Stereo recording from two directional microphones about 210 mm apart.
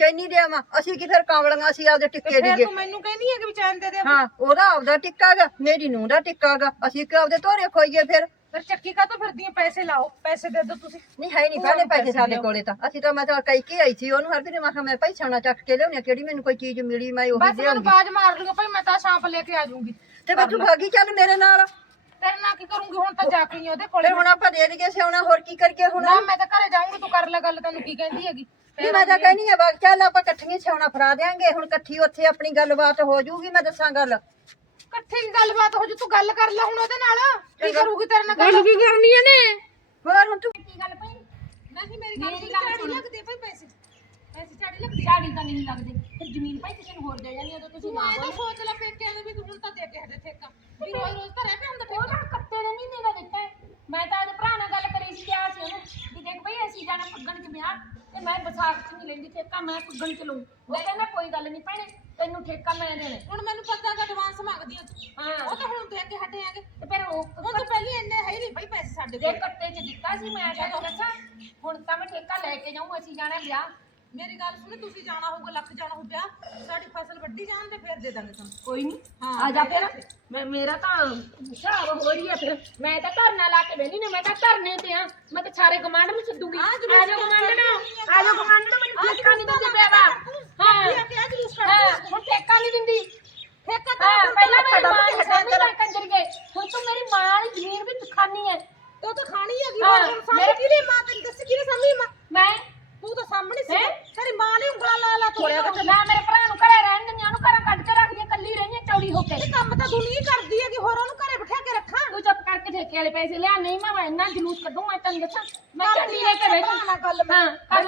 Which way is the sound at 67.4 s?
20° left (ahead or behind).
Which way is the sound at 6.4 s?
Centre (ahead or behind).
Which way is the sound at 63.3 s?
20° left (ahead or behind).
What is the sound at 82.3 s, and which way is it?
A woman's voice, 15° left (ahead or behind).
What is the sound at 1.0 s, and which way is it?
A woman's voice, centre (ahead or behind).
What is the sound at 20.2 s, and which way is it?
A woman's voice, 15° left (ahead or behind).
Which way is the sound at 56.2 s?
15° left (ahead or behind).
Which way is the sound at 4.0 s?
Centre (ahead or behind).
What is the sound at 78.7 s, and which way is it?
A woman's voice, 15° left (ahead or behind).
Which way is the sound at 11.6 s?
Centre (ahead or behind).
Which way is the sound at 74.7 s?
15° left (ahead or behind).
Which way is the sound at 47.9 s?
20° left (ahead or behind).